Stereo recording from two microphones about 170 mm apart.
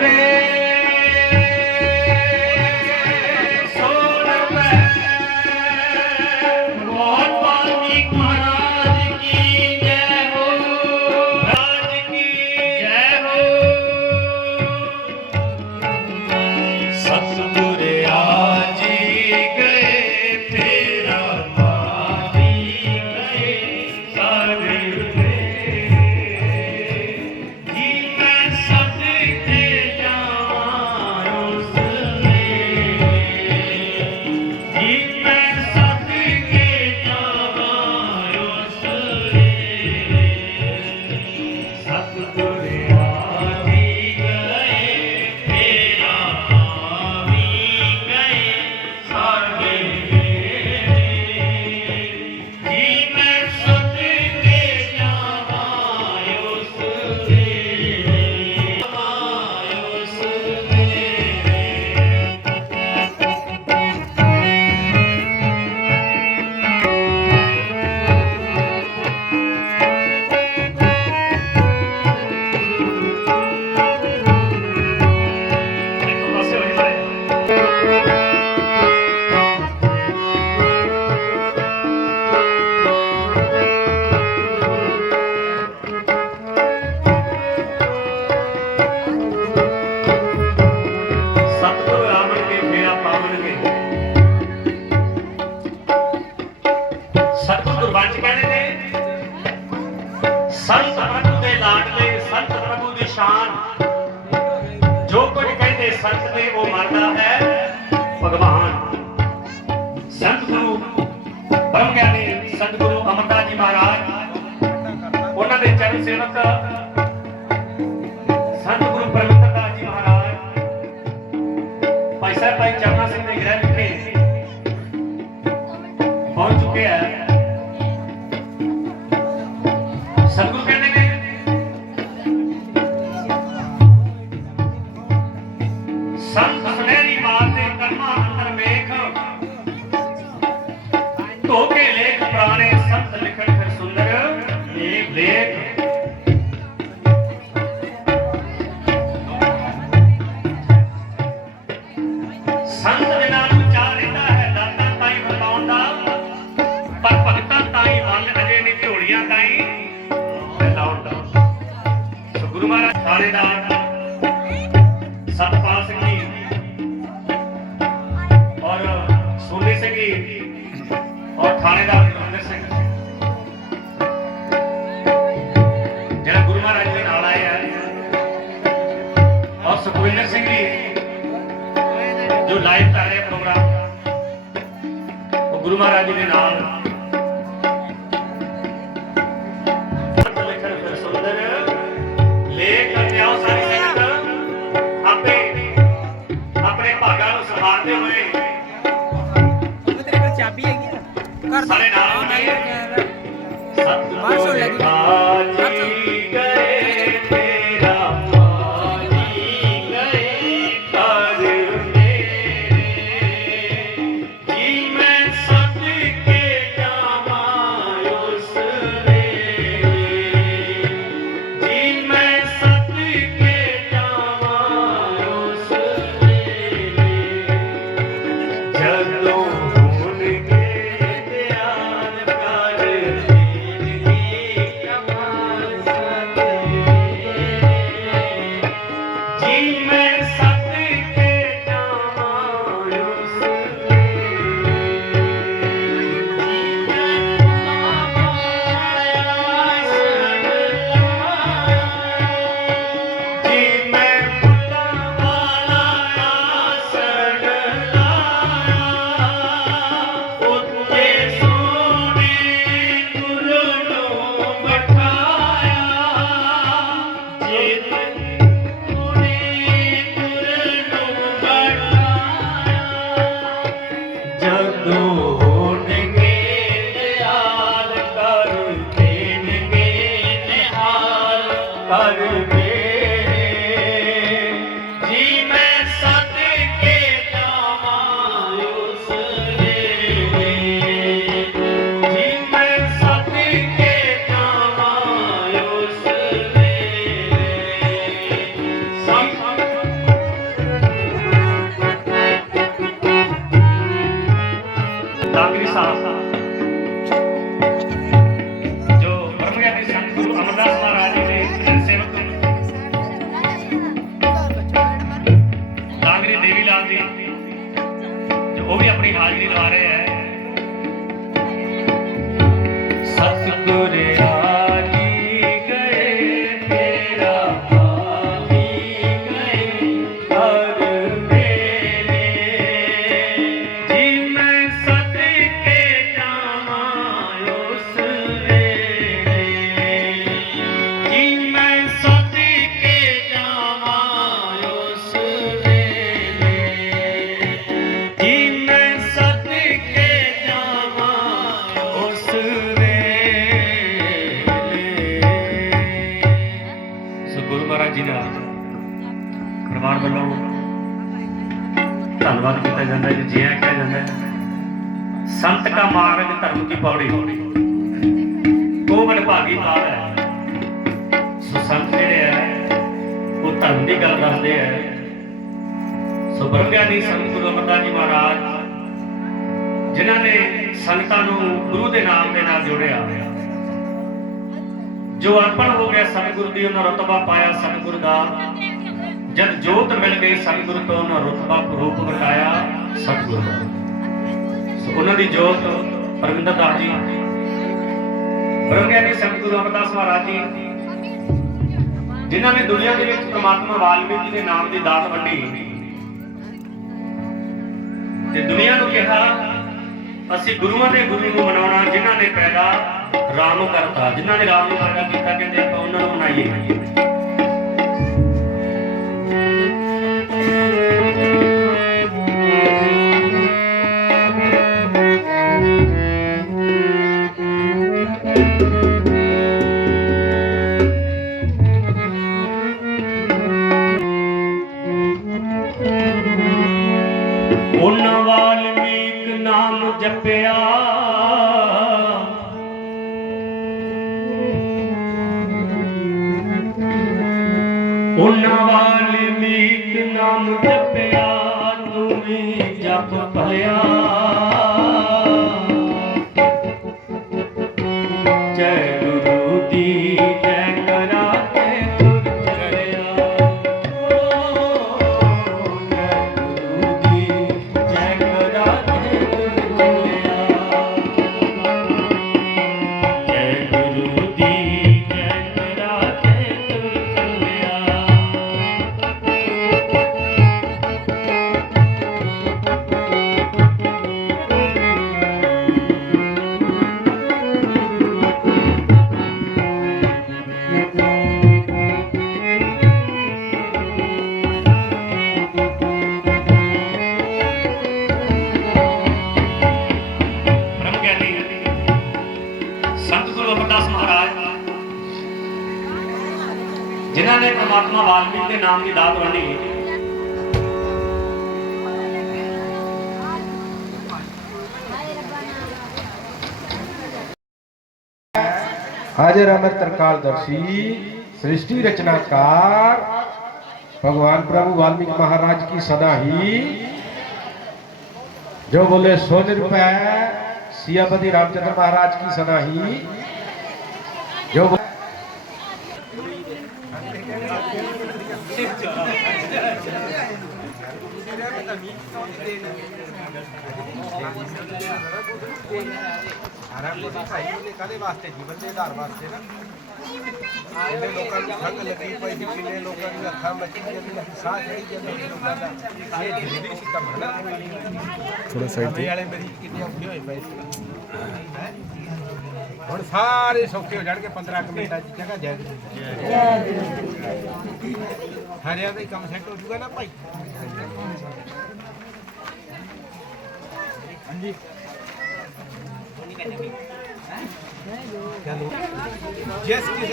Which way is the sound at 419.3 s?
35° right (ahead or behind).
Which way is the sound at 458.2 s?
90° left.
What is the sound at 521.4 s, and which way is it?
A man's voice, 65° left (ahead or behind).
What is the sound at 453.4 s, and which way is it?
Music, 90° left.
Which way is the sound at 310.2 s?
45° left (ahead or behind).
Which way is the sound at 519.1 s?
70° left (ahead or behind).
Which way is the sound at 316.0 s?
25° right (ahead or behind).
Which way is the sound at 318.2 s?
25° right (ahead or behind).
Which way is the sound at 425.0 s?
45° right (ahead or behind).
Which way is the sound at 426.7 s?
55° right (ahead or behind).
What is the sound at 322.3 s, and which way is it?
Music, 25° right (ahead or behind).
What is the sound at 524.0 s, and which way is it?
A man's voice, 60° left (ahead or behind).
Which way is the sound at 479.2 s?
55° left (ahead or behind).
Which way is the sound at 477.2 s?
50° left (ahead or behind).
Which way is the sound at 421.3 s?
40° right (ahead or behind).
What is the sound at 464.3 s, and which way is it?
Music, 80° left.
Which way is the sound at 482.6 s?
90° left.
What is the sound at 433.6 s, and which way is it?
Music, 10° right (ahead or behind).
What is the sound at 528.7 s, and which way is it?
A man's voice, 70° left (ahead or behind).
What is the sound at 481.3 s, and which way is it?
Tabla, 80° left.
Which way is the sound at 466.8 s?
90° left.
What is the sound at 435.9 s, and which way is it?
Music, 90° left.